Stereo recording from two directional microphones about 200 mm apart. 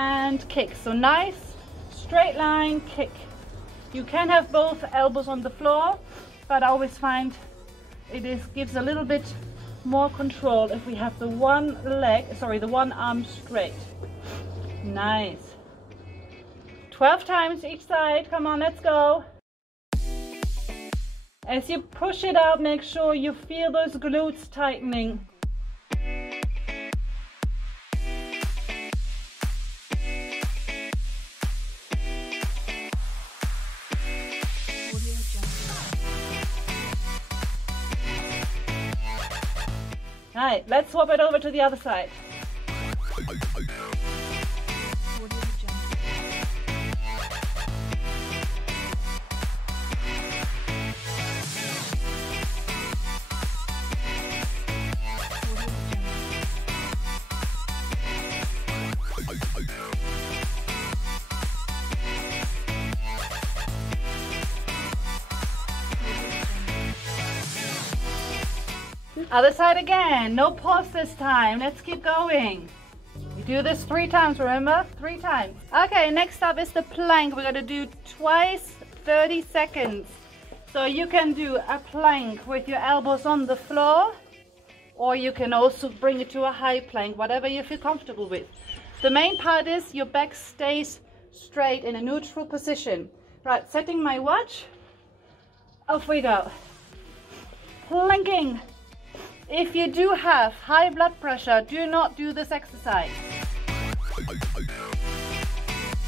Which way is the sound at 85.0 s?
5° right (ahead or behind).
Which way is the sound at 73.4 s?
5° right (ahead or behind).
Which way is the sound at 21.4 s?
5° right (ahead or behind).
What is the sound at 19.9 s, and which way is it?
Music, centre (ahead or behind).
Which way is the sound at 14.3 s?
5° right (ahead or behind).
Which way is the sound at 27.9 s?
Centre (ahead or behind).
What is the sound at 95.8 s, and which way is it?
Speech, 5° right (ahead or behind).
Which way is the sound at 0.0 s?
Centre (ahead or behind).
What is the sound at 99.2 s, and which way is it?
Music, 10° right (ahead or behind).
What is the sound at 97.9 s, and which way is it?
Speech, 10° right (ahead or behind).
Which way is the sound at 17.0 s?
5° right (ahead or behind).